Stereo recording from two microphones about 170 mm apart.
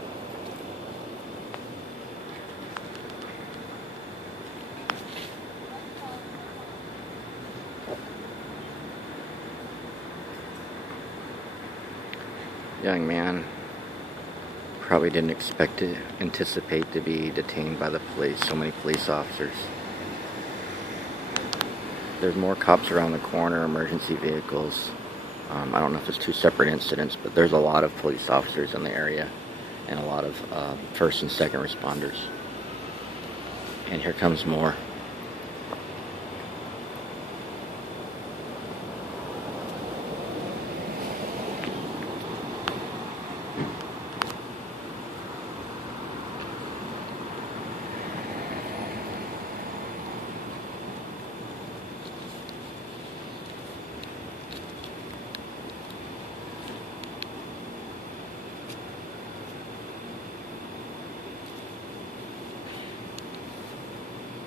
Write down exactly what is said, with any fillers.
Young man probably didn't expect to anticipate to be detained by the police. So many police officers. There's more cops around the corner, emergency vehicles. Um, I don't know if it's two separate incidents, but there's a lot of police officers in the area and a lot of uh, first and second responders. And here comes more.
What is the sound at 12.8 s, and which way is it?
Speech, 10° right (ahead or behind).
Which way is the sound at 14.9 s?
10° right (ahead or behind).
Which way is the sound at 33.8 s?
25° right (ahead or behind).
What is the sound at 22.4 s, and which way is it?
Speech, 5° right (ahead or behind).